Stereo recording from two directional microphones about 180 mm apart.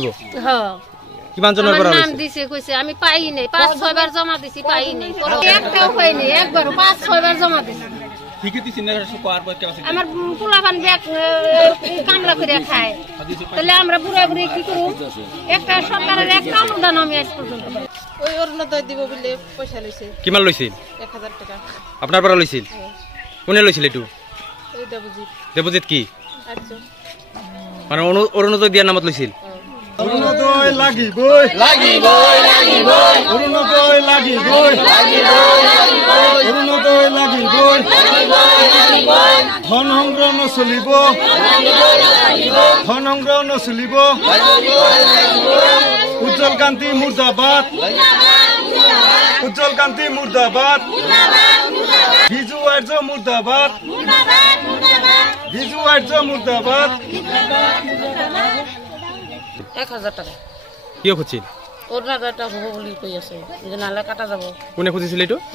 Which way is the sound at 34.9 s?
15° right (ahead or behind).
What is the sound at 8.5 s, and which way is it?
A man's voice, 75° right (ahead or behind).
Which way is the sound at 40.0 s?
15° left (ahead or behind).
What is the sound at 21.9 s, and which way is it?
A man's voice, 5° right (ahead or behind).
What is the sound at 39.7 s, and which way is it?
Speech, 25° left (ahead or behind).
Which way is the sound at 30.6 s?
15° left (ahead or behind).